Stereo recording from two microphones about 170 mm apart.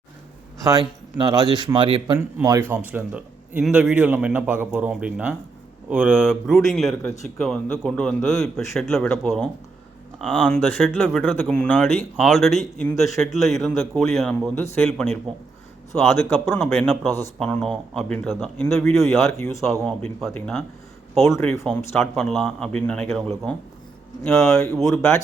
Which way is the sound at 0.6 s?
25° right (ahead or behind).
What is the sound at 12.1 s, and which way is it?
Speech, centre (ahead or behind).